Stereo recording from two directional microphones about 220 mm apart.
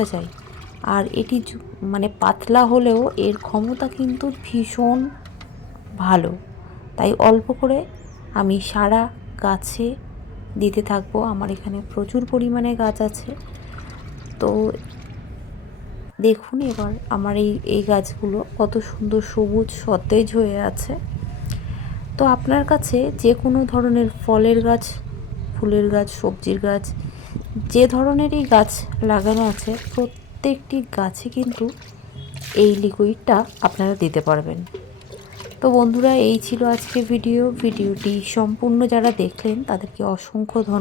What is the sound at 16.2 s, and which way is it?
A woman's voice, 30° left (ahead or behind).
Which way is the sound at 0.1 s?
25° left (ahead or behind).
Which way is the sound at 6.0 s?
30° left (ahead or behind).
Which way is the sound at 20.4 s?
35° left (ahead or behind).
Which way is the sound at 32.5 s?
30° left (ahead or behind).